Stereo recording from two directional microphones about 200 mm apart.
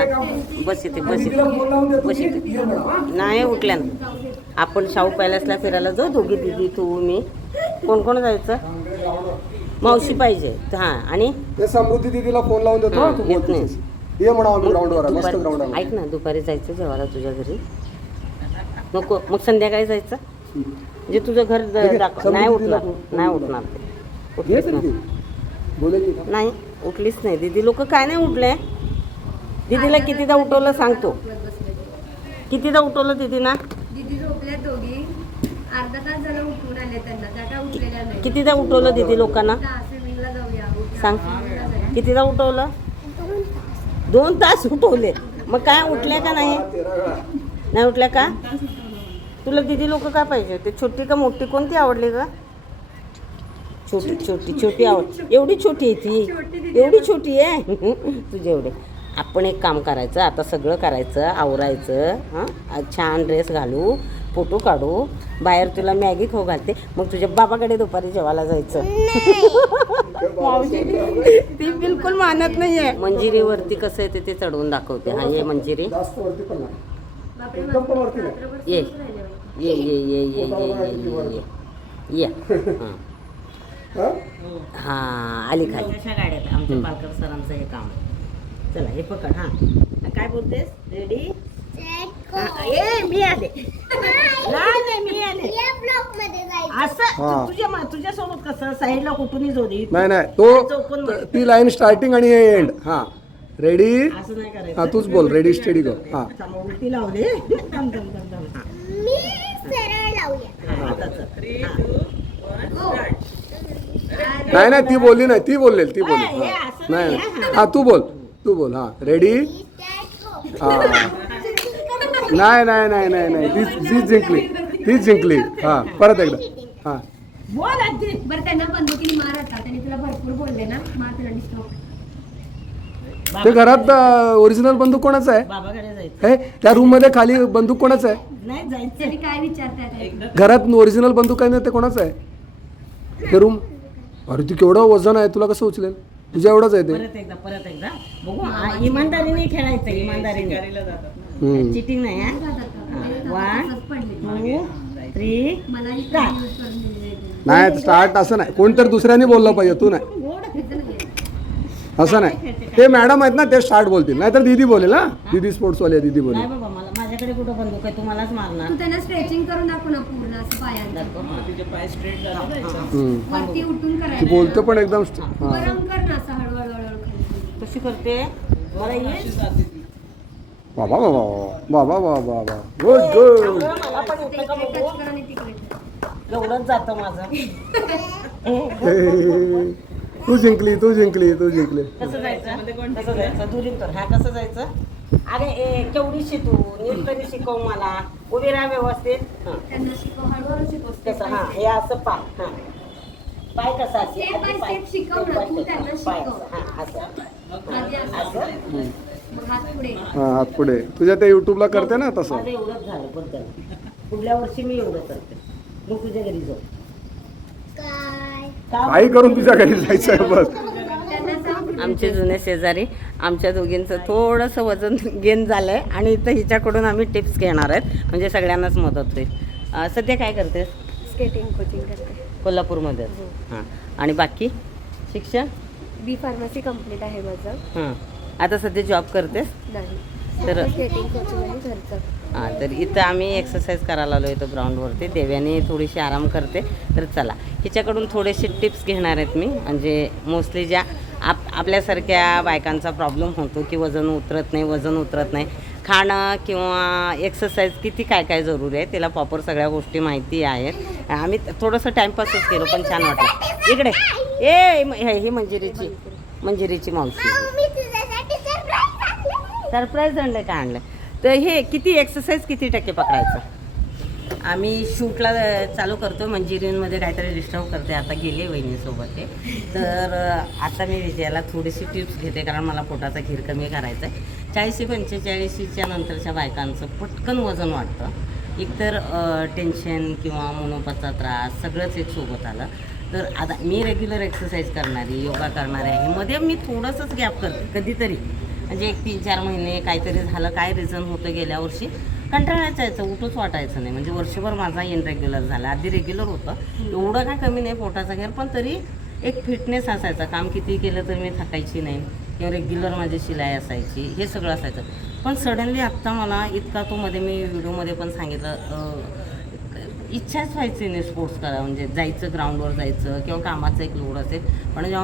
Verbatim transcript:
बस येते बस येते बस येते नाही उठल्यान. आपण शाहू पॅलेसला फिरायला जाऊ दोघी दिदी तू मी. कोण कोण जायचं? मावशी पाहिजे हां. आणि समृद्धी दिदीला फोन लावून देतो. येत नाही ये म्हणा ग्राउंडवर मस्त ग्राउंड आहे. ऐक ना दुपारी जायचं जेवायला तुझ्या घरी नको मग संध्याकाळी जायचं म्हणजे तुझं घर नाही उठणार नाही उठणार नाही उठलीच नाही दीदी. लोक काय नाही उठले दीदीला कितीदा उठवलं सांगतो कितीदा उठवलं दीदी ना. दीदी झोपल्या दोघी अर्धा तास झाला उठून आले त्यांना त्या काय उठलेल्या नाही. कितीदा उठवलं दीदी लोकांना स्विमिंगला जाऊया सांग कितीदा उठवलं? दोन तास उठवले. मग काय उठल्या का नाही? नाही उठल्या का? तुला दीदी लोक काय पाहिजे ते छोटी का मोठी कोणती आवडली का? छोटी छोटी छोटी आवड. एवढी छोटी आहे ती एवढी छोटी आहे तुझे एवढे. आपण एक काम करायचं आता सगळं करायचं आवरायचं हां छान ड्रेस घालू फोटो काढू बाहेर तुला मॅगी खाऊ घालते मग तुझ्या बाबाकडे दुपारी जेवायला जायचं. ती बिलकुल मानत नाही आहे. मंजिरीवरती कसं येते ते चढवून दाखवते. हा ये मंजिरी ये ये ये ये ये ये ये हां हां आली खाली. अशा गाड्यात आमच्या पालकर सरांचं हे काम. चला हे पकड. हां काय बोलतेस? रेडी? ए मी आले नाही मी आले असं तुझ्या तुझ्यासोबत कसं साईडला कुठूनही जाऊ दे. नाही नाही तो ती लाईन स्टार्टिंग आणि हे एंड. हां रेडी असं नाही करायचं. हां तूच बोल रेडी स्टेडी गो. हां उलटी लावले दम दम दम दम मी सरळ लावूया. नाही नाही ती बोलली नाही ती बोललेल ती बोलली नाही. हां तू बोल तू बोल. हां रेडी? हां नाही नाही नाही नाही नाही ती तीच जिंकली तीच जिंकली. हां परत एकदा. हां बोल आधी. बरं त्यांना बंदुकीने मार आता त्यांनी तुला भरपूर बोलले ना मार तुला डिस्टर्ब. ते घरात ओरिजिनल बंदूक कोणाचा आहे? बाबाकडे जायचं. हे त्या रूम मध्ये खाली बंदूक कोणाचा आहे? नाही जायचं. काय विचारताय? घरात ओरिजिनल बंदूक आहे ना ते कोणाचं आहे? ते रूम. अरे ती केवढं वजन आहे तुला कसं उचलेल? तुझ्या एवढंच आहे ते. परत एकदा परत एकदा बघू. इमानदारीने खेळायचं इमानदारीने चिटिंग नाही. वन टू थ्री नाही स्टार्ट असं नाही कोणतरी दुसऱ्याने बोललं पाहिजे तू नाही असं नाही. ते मॅडम आहेत ना ते स्टार्ट बोलतील नाही तर दीदी बोलेल. ना दीदी स्पोर्ट्सवाले दीदी बोलेल. माझ्याकडे कुठं बंदूक आहे तुम्हालाच मारणार. तू त्यांना स्ट्रेचिंग करून दाखव ना पूर्ण असं पायात तिचे पाय स्ट्रेट झाले वरती उठून करायचं. बोलतो पण एकदम गरम कर ना असं हळूहळू हळूहळू. कशी करते मला ये বাবা বাবা বাবা बाबा बाबा गुड गुड मला पण येतं का बघू एवढंच जातं माझं तू जिंकली तू जिंकली तू जिंकली कसं जायचं कसं जायचं तू जिंकतो हा कसं जायचं अरे ए केवढीशी तू नीट तरी शिकव मला उभी राहा व्यवस्थित हां त्यांना शिकव हळूहळू शिकव कसं हां हे असं पाय हां पाय कसा असेल पाय शिकव ना तू त्यांना शिकव हां असं असं हात पुढे हां हात पुढे तुझ्या ते युट्यूबला करते ना तसं माझं एवढंच झालं बद्दल पुढल्या वर्षी मी एवढं करते मग तुझ्या घरी जाऊ काय काही करून तुझ्या घरी जायचं आहे बस आमचे जुने शेजारी आमच्या दोघींचं थोडंसं वजन गेन झालं आहे आणि इथं हिच्याकडून आम्ही टिप्स घेणार आहेत म्हणजे सगळ्यांनाच मदत होईल सध्या काय करतेस स्केटिंग कोचिंग करते कोल्हापूरमध्ये हां आणि बाकी शिक्षण बी फार्मसी कंप्लीट आहे माझं हां आता सध्या जॉब करतेस नाही तर स्केटिंग कोचिंग आहे घरचं हां तर इथं आम्ही एक्सरसाइज करायला आलो इथं ग्राउंडवरती देव्याने थोडीशी आराम करते तर चला हिच्याकडून थोडेसे टिप्स घेणार आहेत मी म्हणजे मोस्टली ज्या आप आपल्यासारख्या बायकांचा प्रॉब्लेम होतो की वजन उतरत नाही वजन उतरत नाही खाणं किंवा एक्सरसाइज किती काय काय जरुरी आहे त्याला प्रॉपर सगळ्या गोष्टी माहिती आहेत आम्ही थोडंसं टाईमपासच केलं पण छान वाटलं इकडे ए ही मंजिरीची मंजिरीची मावशी सरप्राईज आणलं का आणलं तर हे किती एक्सरसाइज किती टक्के पकडायचं आम्ही शूटला चालू करतो मंजिरीमध्ये काहीतरी डिस्टर्ब करते आता गेले वहिनीसोबत ते तर आता मी विजयाला थोडीशी टिप्स घेते कारण मला पोटाचा खीर कमी करायचा आहे चाळीशी पंचेचाळीशीच्या नंतरच्या बायकांचं पटकन वजन वाढतं एकतर टेन्शन किंवा मोनोपाचा त्रास सगळंच एक सोबत आलं तर आता मी रेग्युलर एक्सरसाइज करणारी योगा करणारी आहे मध्ये मी थोडंसंच गॅप करते कधीतरी म्हणजे एक तीन चार महिने काहीतरी झालं काय रिझन होतं गेल्या वर्षी कंटाळायचं यायचं उठूच वाटायचं नाही म्हणजे वर्षभर माझा इनरेग्युलर झाला आधी रेग्युलर होतं एवढं काय कमी नाही पोटाचा घेर पण तरी एक फिटनेस असायचा काम किती केलं तर मी थकायची नाही किंवा रेग्युलर माझी शिलाई असायची हे सगळं असायचं पण सडनली आत्ता मला इतका तो मध्ये मी व्हिडिओमध्ये पण सांगितलं इच्छाच व्हायची नाही स्पोर्ट्स करा म्हणजे जायचं ग्राउंडवर जायचं किंवा कामाचं एक लोड असेल पण जेव्हा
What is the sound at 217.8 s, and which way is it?
Child singing, 15° left (ahead or behind).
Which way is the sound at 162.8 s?
5° left (ahead or behind).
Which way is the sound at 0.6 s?
5° left (ahead or behind).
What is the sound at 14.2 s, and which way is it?
A man's voice, 15° left (ahead or behind).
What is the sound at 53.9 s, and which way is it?
A woman's voice, 15° left (ahead or behind).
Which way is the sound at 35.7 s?
50° right (ahead or behind).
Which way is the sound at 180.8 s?
5° right (ahead or behind).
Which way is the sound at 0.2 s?
20° right (ahead or behind).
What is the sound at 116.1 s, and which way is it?
Chatter, 5° right (ahead or behind).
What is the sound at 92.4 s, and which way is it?
Speech, 10° right (ahead or behind).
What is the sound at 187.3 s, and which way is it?
Speech, 50° left (ahead or behind).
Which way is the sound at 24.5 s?
20° left (ahead or behind).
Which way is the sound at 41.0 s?
10° left (ahead or behind).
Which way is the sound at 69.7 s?
10° left (ahead or behind).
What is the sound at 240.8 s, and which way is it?
A woman's voice, 15° left (ahead or behind).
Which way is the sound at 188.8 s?
20° right (ahead or behind).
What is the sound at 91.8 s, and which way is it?
Child singing, 10° left (ahead or behind).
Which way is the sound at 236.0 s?
10° left (ahead or behind).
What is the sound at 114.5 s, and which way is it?
A man's voice, 5° right (ahead or behind).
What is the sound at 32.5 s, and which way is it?
A woman's voice, 10° left (ahead or behind).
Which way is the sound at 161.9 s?
5° left (ahead or behind).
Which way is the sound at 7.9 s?
5° left (ahead or behind).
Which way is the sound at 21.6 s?
20° left (ahead or behind).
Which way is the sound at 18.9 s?
5° left (ahead or behind).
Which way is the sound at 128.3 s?
45° left (ahead or behind).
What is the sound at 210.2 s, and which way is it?
Speech, 5° right (ahead or behind).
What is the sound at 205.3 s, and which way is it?
Speech, 55° left (ahead or behind).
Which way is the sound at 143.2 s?
5° left (ahead or behind).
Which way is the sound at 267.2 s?
Centre (ahead or behind).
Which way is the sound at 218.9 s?
10° right (ahead or behind).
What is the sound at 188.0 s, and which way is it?
Speech, 15° left (ahead or behind).